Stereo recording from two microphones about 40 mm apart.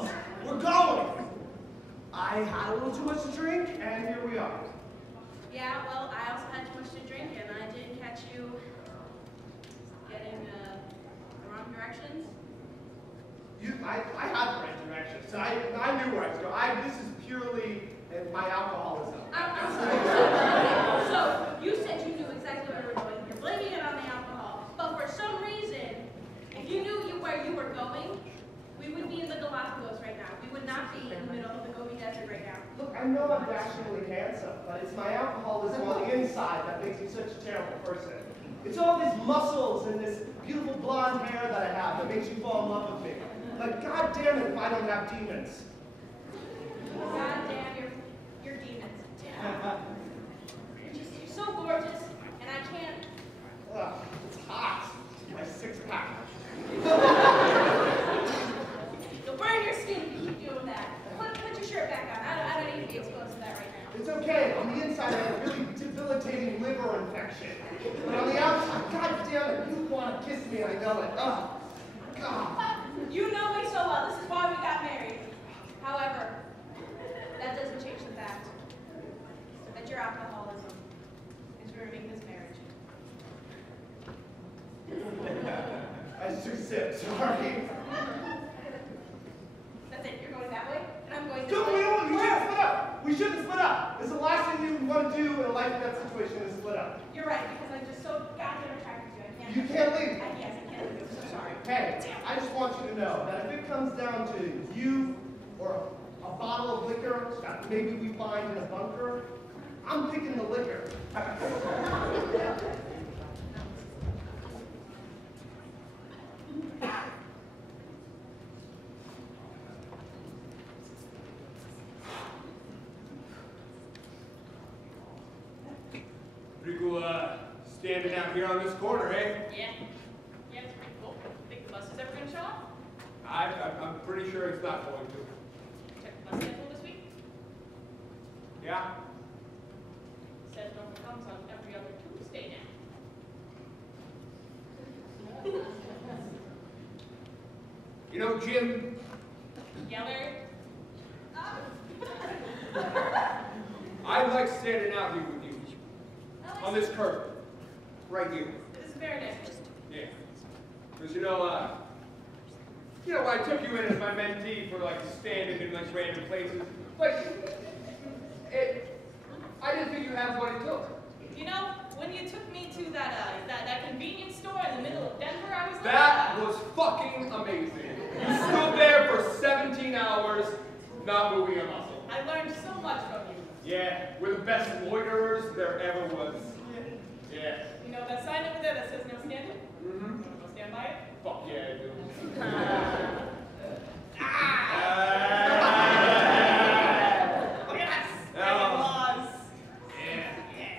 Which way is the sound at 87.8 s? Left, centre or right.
Centre.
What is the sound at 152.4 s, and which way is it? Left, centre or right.
Chuckle, centre.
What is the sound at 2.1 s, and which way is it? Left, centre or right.
A woman's voice, centre.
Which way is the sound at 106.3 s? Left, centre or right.
Centre.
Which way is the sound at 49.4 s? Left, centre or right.
Centre.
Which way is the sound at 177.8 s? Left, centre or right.
Centre.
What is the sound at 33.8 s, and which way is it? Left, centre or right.
A man's voice, centre.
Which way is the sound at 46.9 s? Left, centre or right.
Centre.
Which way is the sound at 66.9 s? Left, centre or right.
Centre.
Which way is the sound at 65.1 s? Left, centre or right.
Centre.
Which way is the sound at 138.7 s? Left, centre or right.
Centre.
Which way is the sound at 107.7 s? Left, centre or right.
Centre.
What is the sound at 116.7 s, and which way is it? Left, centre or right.
Bird, left.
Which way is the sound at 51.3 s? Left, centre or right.
Centre.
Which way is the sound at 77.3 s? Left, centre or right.
Centre.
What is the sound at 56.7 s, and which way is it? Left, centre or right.
Chuckle, centre.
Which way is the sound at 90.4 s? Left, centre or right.
Centre.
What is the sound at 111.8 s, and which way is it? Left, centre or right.
Chatter, centre.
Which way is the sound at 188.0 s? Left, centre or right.
Centre.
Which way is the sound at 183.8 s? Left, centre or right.
Centre.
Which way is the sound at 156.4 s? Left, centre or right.
Centre.